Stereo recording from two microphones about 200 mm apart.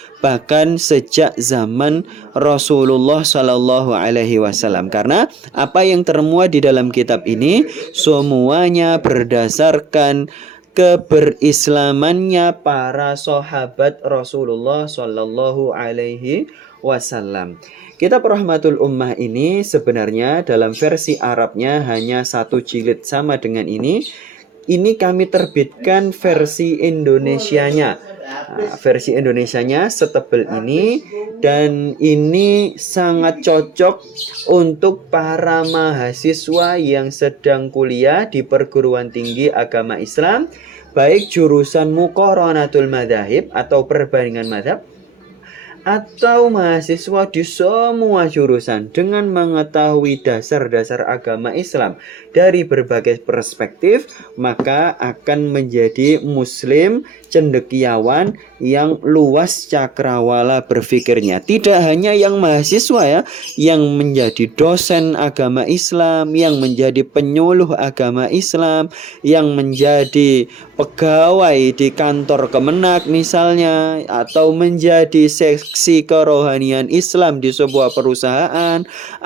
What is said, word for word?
bahkan sejak zaman Rasulullah Shallallahu Alaihi Wasallam. Karena apa yang termuat di dalam kitab ini semuanya berdasarkan keberislamannya para sahabat Rasulullah Shallallahu Alaihi Wasallam. Kitab Rahmatul Ummah ini sebenarnya dalam versi Arabnya hanya satu jilid sama dengan ini. Ini kami terbitkan versi Indonesianya. Nah, versi Indonesianya setebal ini, dan ini sangat cocok untuk para mahasiswa yang sedang kuliah di perguruan tinggi agama Islam, baik jurusan Muqaranatul Madzhab atau perbandingan mazhab, atau mahasiswa di semua jurusan dengan mengetahui dasar-dasar agama Islam dari berbagai perspektif, maka akan menjadi muslim cendekiawan yang luas cakrawala berfikirnya. Tidak hanya yang mahasiswa ya, yang menjadi dosen agama Islam, yang menjadi penyuluh agama Islam, yang menjadi pegawai di kantor Kemenak misalnya, atau menjadi seksi kerohanian Islam di sebuah perusahaan,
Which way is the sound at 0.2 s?
35° right (ahead or behind).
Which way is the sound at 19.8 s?
45° right (ahead or behind).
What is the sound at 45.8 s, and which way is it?
Speech, 50° right (ahead or behind).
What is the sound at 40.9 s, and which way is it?
Speech, 45° right (ahead or behind).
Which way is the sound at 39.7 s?
55° right (ahead or behind).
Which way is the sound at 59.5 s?
40° right (ahead or behind).